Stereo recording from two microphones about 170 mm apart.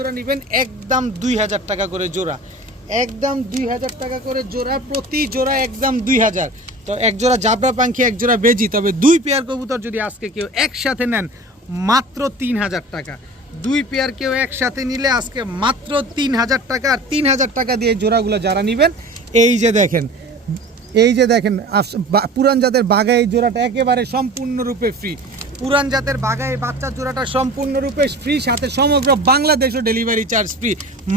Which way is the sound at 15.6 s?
30° right (ahead or behind).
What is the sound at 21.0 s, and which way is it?
A man's voice, 80° right.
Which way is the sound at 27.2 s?
30° right (ahead or behind).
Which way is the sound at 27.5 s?
60° right (ahead or behind).